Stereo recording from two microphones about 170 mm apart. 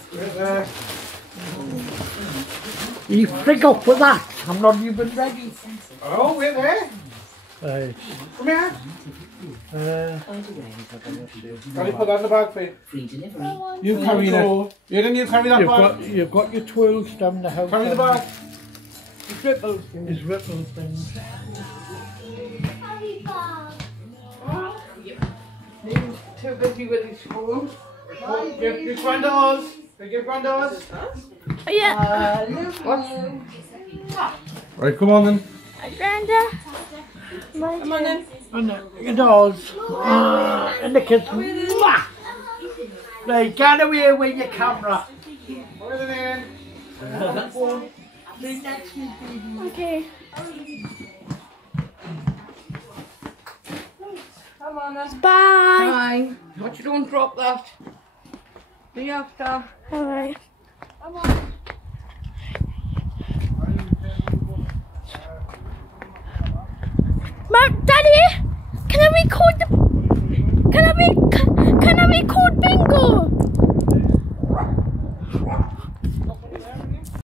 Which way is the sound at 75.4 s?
5° right (ahead or behind).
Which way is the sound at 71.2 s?
Centre (ahead or behind).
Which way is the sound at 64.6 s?
10° left (ahead or behind).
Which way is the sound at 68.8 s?
Centre (ahead or behind).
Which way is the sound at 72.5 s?
25° left (ahead or behind).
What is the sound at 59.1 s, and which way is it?
Speech, 10° right (ahead or behind).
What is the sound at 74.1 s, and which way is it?
Bow-wow, 10° left (ahead or behind).